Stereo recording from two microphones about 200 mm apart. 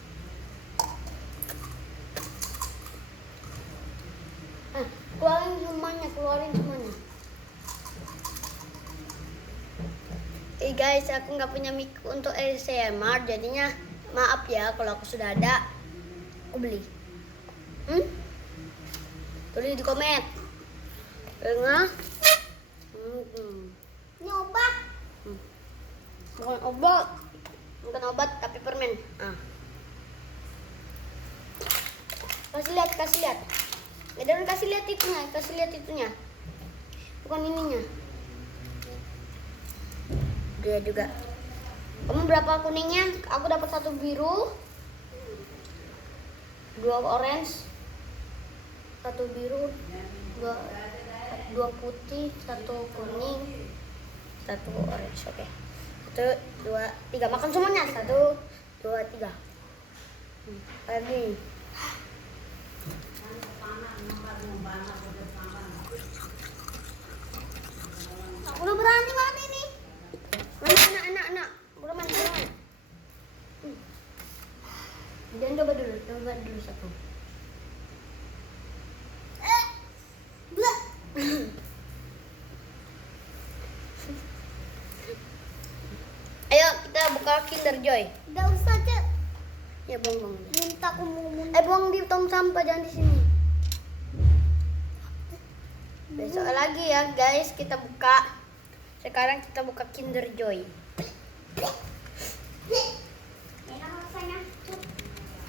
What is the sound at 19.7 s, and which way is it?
A woman's voice, 5° right (ahead or behind).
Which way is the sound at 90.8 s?
5° left (ahead or behind).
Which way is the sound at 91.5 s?
15° left (ahead or behind).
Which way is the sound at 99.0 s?
Centre (ahead or behind).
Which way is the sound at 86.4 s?
Centre (ahead or behind).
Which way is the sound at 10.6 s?
Centre (ahead or behind).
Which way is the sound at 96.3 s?
15° left (ahead or behind).